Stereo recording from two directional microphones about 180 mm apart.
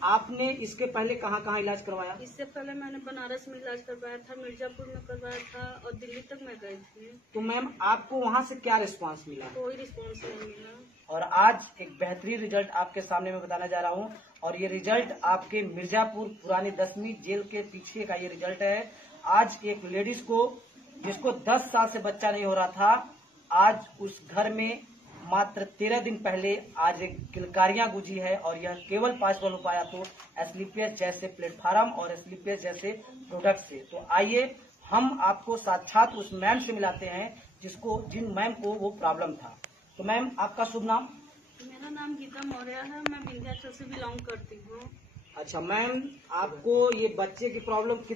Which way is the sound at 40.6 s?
5° right (ahead or behind).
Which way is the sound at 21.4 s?
10° right (ahead or behind).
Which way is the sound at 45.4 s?
20° right (ahead or behind).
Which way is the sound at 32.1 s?
10° right (ahead or behind).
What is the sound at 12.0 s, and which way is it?
A man's voice, 10° right (ahead or behind).